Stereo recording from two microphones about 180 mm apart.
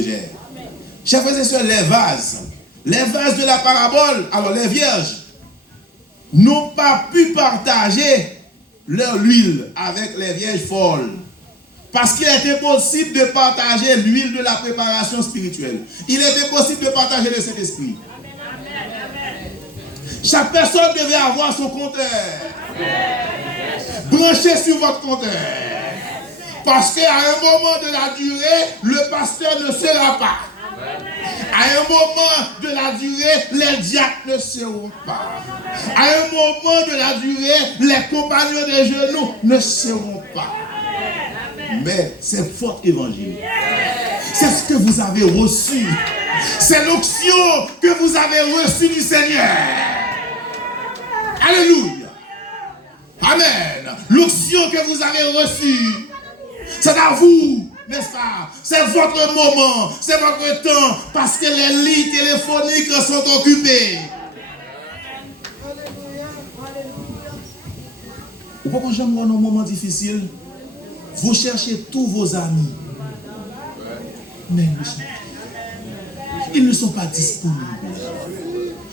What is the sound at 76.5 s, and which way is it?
Speech, 60° left (ahead or behind).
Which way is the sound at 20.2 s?
60° left (ahead or behind).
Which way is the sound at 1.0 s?
55° left (ahead or behind).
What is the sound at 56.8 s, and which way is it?
A man's voice, 60° left (ahead or behind).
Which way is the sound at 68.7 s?
55° left (ahead or behind).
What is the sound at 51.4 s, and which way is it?
Speech, 55° left (ahead or behind).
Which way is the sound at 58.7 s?
55° left (ahead or behind).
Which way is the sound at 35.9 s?
60° left (ahead or behind).